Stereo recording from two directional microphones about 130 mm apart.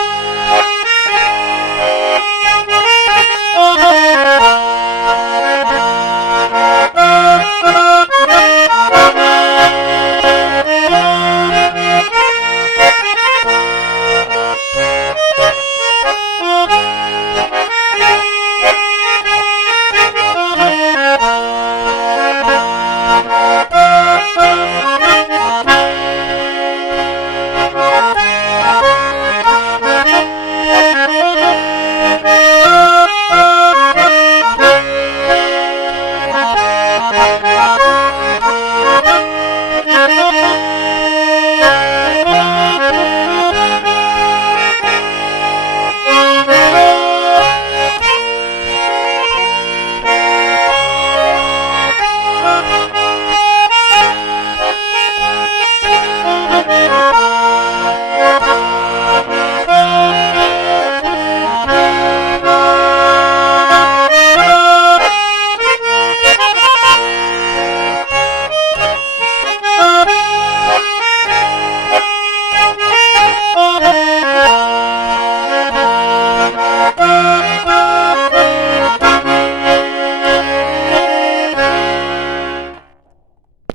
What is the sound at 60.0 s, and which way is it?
Accordion, 45° right (ahead or behind).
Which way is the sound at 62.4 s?
20° right (ahead or behind).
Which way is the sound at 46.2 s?
35° right (ahead or behind).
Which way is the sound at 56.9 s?
20° right (ahead or behind).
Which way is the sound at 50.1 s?
20° right (ahead or behind).